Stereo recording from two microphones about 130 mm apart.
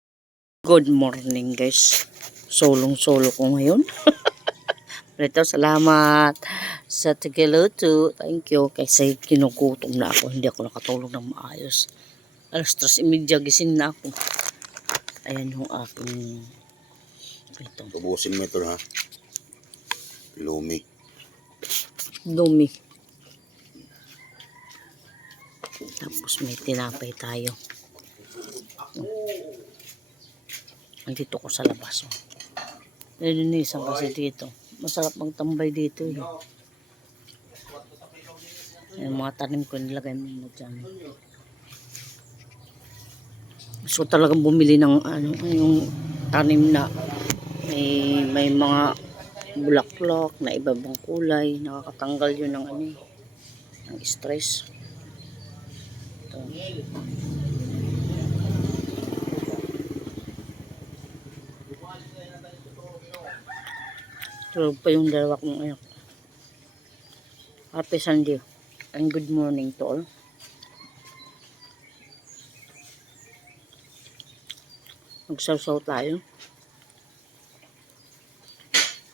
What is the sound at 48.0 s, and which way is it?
Speech, 15° left (ahead or behind).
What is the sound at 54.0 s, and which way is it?
Speech, centre (ahead or behind).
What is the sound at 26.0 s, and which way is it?
Drip, 5° left (ahead or behind).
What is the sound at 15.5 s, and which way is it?
Speech, 35° left (ahead or behind).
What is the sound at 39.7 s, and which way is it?
Speech, centre (ahead or behind).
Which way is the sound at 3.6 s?
10° left (ahead or behind).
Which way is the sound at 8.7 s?
Centre (ahead or behind).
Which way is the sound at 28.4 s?
40° right (ahead or behind).